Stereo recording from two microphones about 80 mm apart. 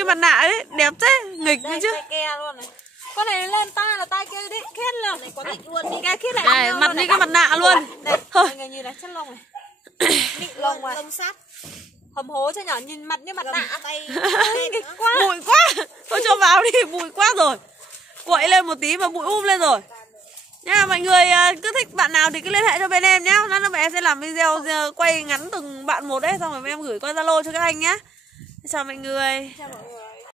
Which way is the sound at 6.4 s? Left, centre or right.
Centre.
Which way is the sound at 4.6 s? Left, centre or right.
Left.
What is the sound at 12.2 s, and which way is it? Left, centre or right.
A woman's voice, left.